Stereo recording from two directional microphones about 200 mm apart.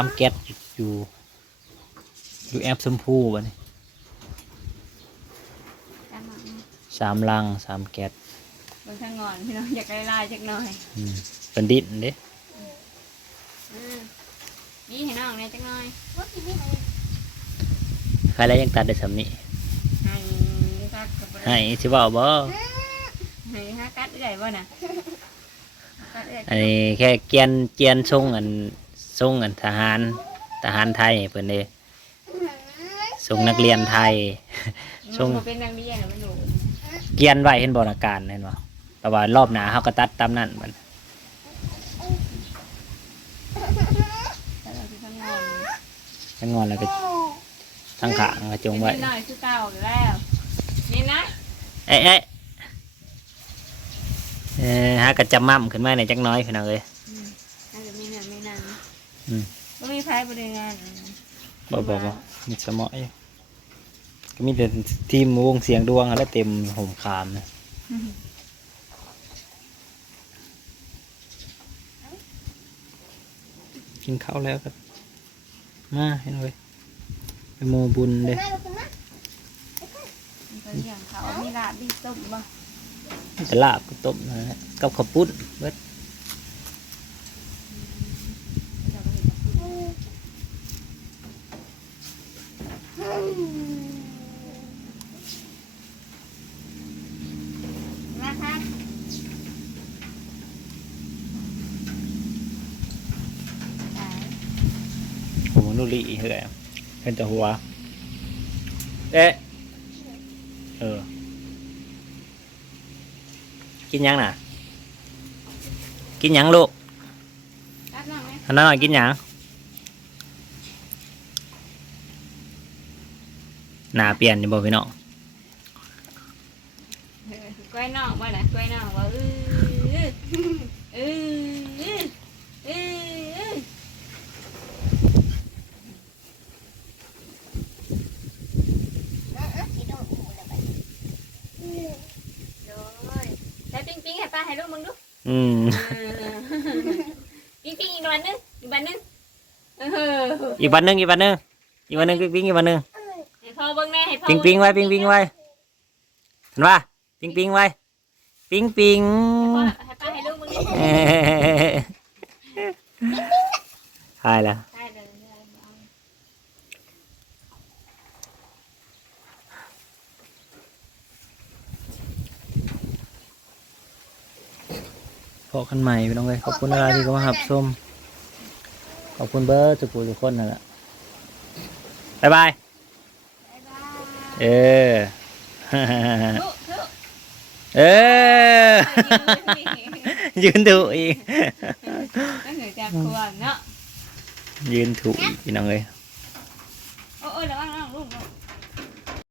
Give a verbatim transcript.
ทำแก๊สอยู่อยู่แอปชมพูวะนี่สามลังสามแก๊สบนทางงอนพี่น้องอยากได้ลายจักหน่อยเป็นดินเด้นี่เห็นน้องเนี่ยจักหน่อยใครแล้วยังตัดได้สำนี้ให้ตัดให้ชิบ่าวบ่ให้ฮะกัดใหญ่บ่น่ะอันนี้แค่เกียนเกียนทรงอันทรงอันทหารทหารไทยเพิ่นเด้ทรงนักเรียนไทยทรงเป็นนักเรียนหรือไม่รู้เกียนไว้เห็นบ่อาการเห็นบ่แต่ว่ารอบหน้าเฮาก็ตัดตามนั้นมันทั้งงอนแล้วก็ทั้งขางก็จงไว้นิดหน่อยคือเก่าแล้วนี่นะเอ๊ะเอ๊ะเออฮะกระจำมั่มขึ้นมาในจักน้อยพี่น้องเอ้ยน่าจะมีเนี่ยไม่นานอืมบ่มีไผบ่ได้งานบ่บ่บ่มีสมออยู่ก็มีแต่ทีมวงเสียงดวงแล้วเต็มห่มคามนะกินข้าวแล้วครับมาให้หน่อยไปโมบุญเลยเขามีลาบมีต้มบ่จะลาบกับต้มนะกับข้าวปุ้นเบิดนะคะผมนุลีเฮ้ยเป็นตัวหัวเอ๊ะเออกินยังน่ะกินยังลูกท่านน้อยกินยังหน้าเปลี่ยนนี่บ่พี่น้องกล้วยน้องบ่น่ะกล้วยน้องบ่อื้ออื้ออื้อปิ้งปิ้งให้ป้าให้ลูกมึงดูอืมปิ้งปิ้งอีกวันนึงอีกวันนึงอีกวันนึงอีกวันนึงอีกวันนึงปิ้งปิ้งอีกวันนึงให้พ่อเบิ่งแม่ให้พ่อปิ้งปิ้งไว้ปิ้งปิ้งไว้เห็นป่ะปิ้งปิ้งไว้ปิ้งปิ้งให้ป้าให้ลูกมึงใช่แล้วพอกันใหม่ไปน้องเลยขอบคุณอะไรที่เขามาหับส้มขอบคุณเบอร์จุกุทุกคนนั่นแหละบายบายเออเออยืนถูอีกยืนถูอีกพี่น้องเลยโอ้ยระวังระวังลูก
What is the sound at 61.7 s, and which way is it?
Speech, centre (ahead or behind).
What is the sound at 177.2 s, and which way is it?
Speech, centre (ahead or behind).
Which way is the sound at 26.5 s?
Centre (ahead or behind).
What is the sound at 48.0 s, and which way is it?
Speech, 5° right (ahead or behind).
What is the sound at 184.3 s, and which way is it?
Speech, 5° right (ahead or behind).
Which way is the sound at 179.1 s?
25° right (ahead or behind).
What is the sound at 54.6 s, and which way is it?
Speech, 5° right (ahead or behind).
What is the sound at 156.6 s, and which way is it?
Speech, 5° right (ahead or behind).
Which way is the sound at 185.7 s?
5° right (ahead or behind).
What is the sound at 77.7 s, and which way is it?
Speech, 10° right (ahead or behind).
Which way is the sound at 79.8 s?
15° left (ahead or behind).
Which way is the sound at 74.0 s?
5° right (ahead or behind).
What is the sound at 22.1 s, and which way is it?
Speech, centre (ahead or behind).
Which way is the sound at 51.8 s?
Centre (ahead or behind).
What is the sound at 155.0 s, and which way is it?
Speech, 5° right (ahead or behind).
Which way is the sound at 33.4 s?
5° left (ahead or behind).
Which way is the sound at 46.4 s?
15° right (ahead or behind).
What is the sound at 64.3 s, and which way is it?
Speech, 5° left (ahead or behind).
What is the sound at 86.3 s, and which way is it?
Vehicle, 10° left (ahead or behind).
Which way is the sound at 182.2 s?
5° right (ahead or behind).